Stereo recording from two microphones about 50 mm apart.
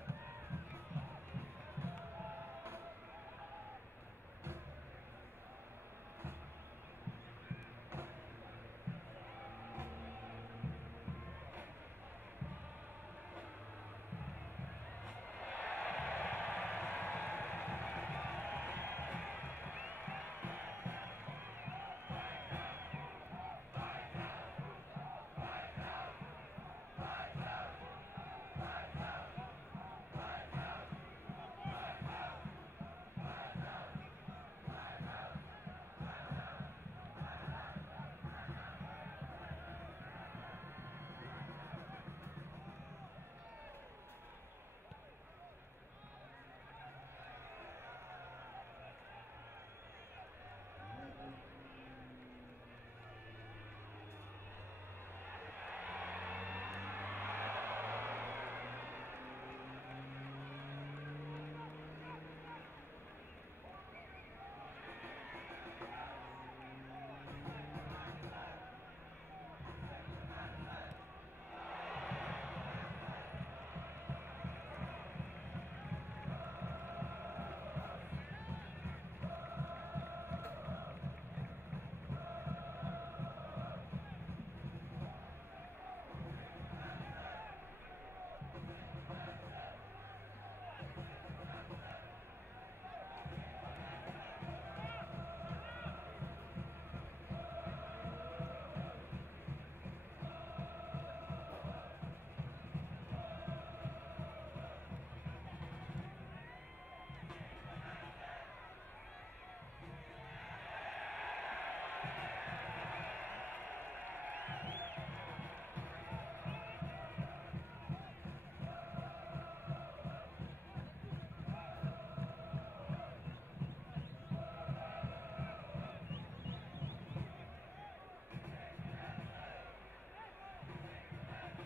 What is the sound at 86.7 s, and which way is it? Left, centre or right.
Music, right.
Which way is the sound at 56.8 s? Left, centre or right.
Right.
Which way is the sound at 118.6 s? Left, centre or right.
Right.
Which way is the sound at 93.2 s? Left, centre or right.
Right.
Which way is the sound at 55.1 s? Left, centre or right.
Right.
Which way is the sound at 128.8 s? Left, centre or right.
Right.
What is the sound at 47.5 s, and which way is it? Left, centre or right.
Run, right.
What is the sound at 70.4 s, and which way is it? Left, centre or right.
Crowd, right.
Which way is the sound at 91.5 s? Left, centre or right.
Right.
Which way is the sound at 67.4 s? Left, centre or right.
Right.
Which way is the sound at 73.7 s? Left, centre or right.
Right.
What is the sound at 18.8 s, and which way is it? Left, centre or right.
Music, left.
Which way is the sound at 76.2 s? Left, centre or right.
Right.